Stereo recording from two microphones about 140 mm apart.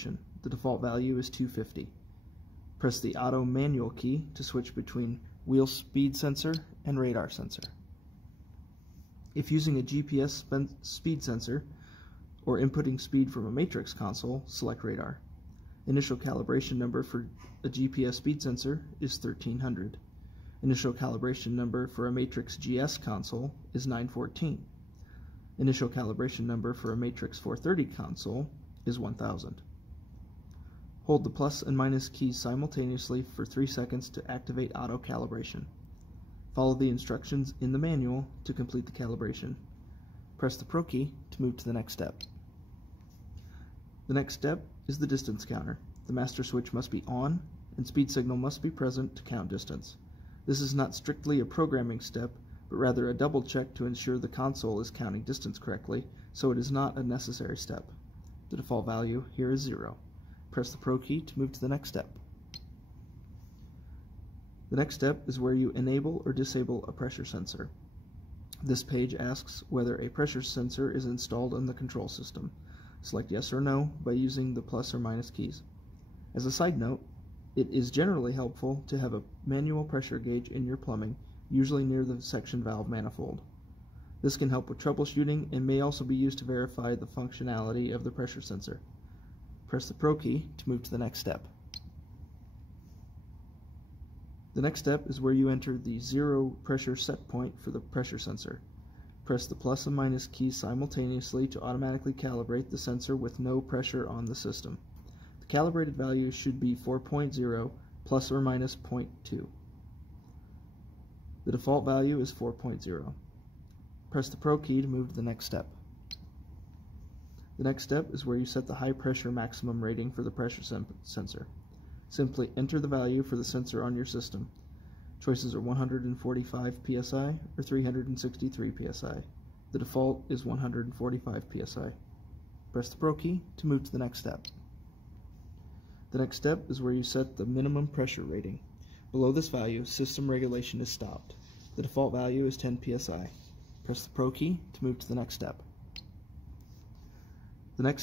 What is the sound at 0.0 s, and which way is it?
Speech, 30° left (ahead or behind).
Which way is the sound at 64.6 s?
30° left (ahead or behind).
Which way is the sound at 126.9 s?
30° left (ahead or behind).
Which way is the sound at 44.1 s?
25° left (ahead or behind).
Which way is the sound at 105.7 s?
30° left (ahead or behind).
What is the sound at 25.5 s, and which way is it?
Speech, 30° left (ahead or behind).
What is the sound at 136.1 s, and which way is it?
Speech, 30° left (ahead or behind).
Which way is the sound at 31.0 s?
25° left (ahead or behind).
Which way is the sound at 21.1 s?
30° left (ahead or behind).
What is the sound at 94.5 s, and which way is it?
Speech, 30° left (ahead or behind).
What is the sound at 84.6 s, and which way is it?
Speech, 30° left (ahead or behind).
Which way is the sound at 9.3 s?
25° left (ahead or behind).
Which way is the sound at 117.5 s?
30° left (ahead or behind).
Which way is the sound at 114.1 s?
30° left (ahead or behind).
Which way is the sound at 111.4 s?
35° left (ahead or behind).